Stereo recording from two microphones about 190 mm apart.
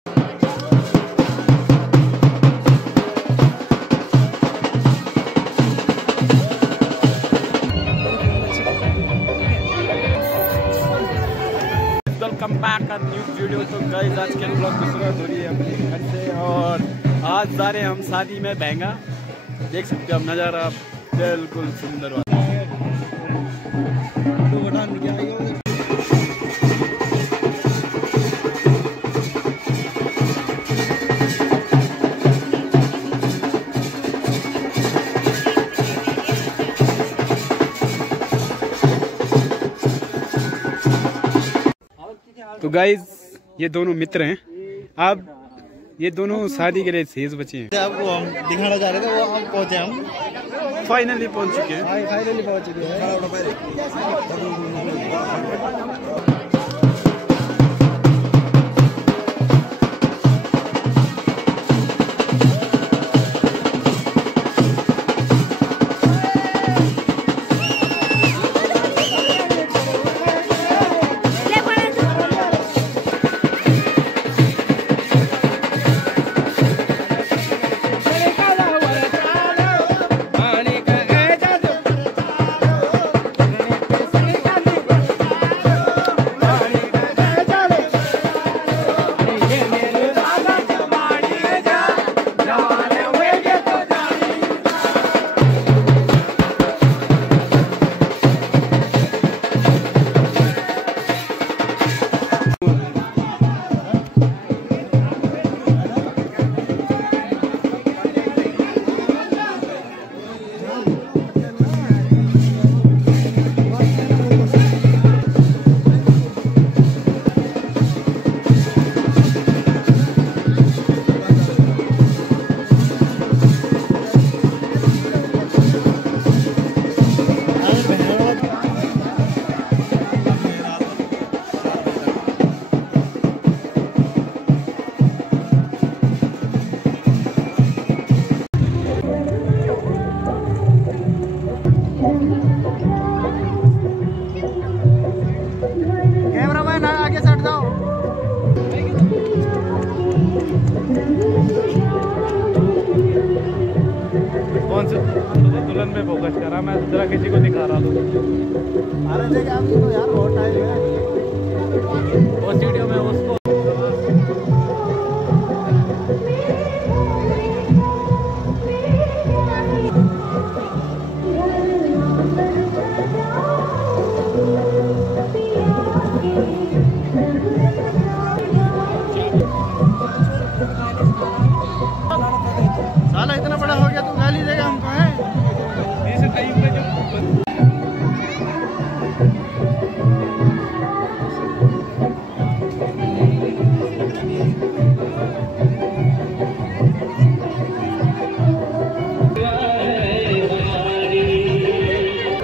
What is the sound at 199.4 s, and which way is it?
Music, 35° right (ahead or behind).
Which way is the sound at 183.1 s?
5° right (ahead or behind).